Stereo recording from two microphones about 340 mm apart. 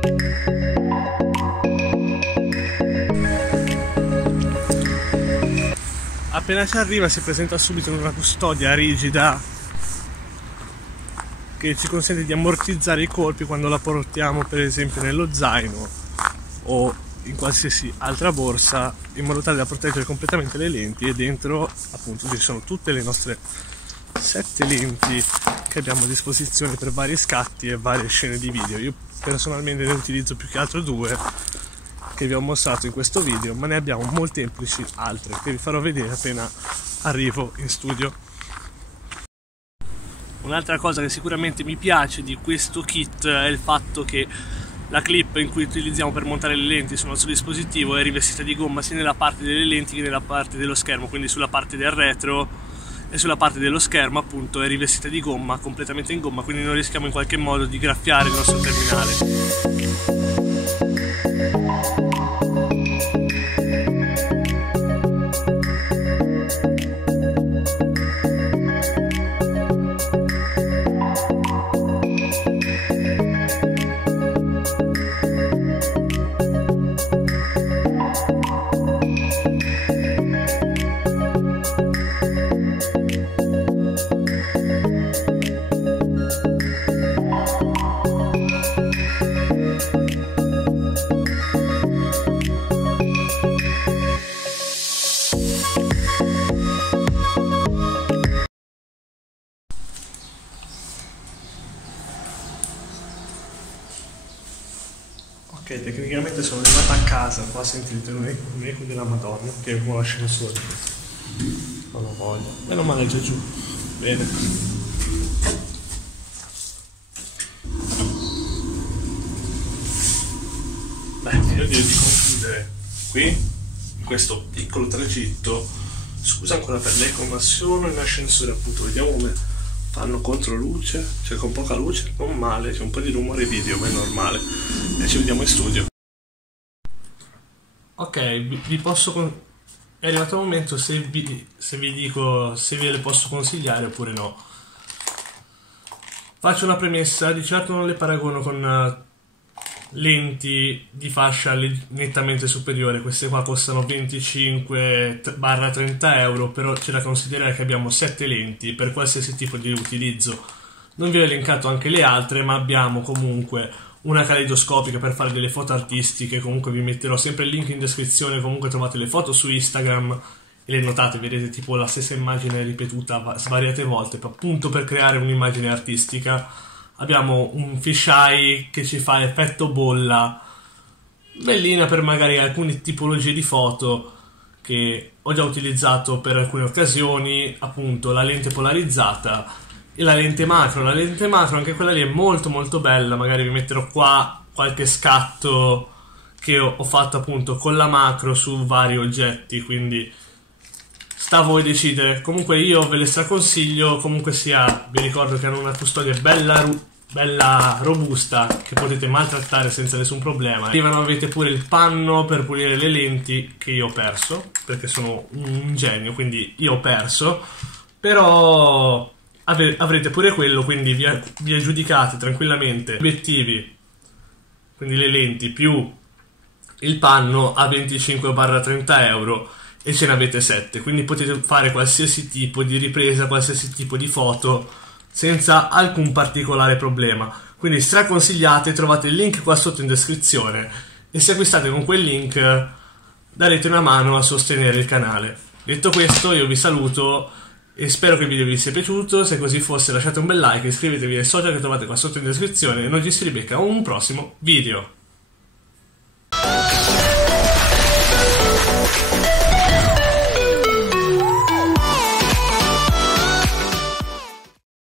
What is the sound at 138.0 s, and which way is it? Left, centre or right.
Speech, centre.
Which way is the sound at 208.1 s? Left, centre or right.
Centre.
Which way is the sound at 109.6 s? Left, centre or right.
Centre.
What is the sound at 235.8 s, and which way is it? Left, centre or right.
Speech, centre.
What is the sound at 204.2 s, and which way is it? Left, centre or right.
Speech, centre.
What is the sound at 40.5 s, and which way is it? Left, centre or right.
Speech, centre.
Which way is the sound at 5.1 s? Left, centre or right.
Centre.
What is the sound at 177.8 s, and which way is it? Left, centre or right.
Speech, centre.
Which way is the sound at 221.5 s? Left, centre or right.
Centre.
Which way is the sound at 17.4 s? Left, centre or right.
Centre.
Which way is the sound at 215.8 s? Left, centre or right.
Centre.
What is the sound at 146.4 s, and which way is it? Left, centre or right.
Speech, centre.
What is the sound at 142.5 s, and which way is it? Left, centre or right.
Speech, centre.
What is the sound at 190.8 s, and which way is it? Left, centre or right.
Speech, centre.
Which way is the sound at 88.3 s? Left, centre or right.
Centre.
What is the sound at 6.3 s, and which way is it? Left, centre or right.
Speech, centre.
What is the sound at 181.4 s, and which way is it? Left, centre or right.
Speech, centre.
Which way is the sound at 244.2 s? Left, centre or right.
Centre.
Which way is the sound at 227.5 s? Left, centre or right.
Centre.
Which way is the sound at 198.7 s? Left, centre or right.
Centre.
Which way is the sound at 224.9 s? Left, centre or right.
Centre.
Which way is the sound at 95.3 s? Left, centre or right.
Centre.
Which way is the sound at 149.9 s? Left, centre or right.
Centre.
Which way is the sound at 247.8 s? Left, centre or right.
Centre.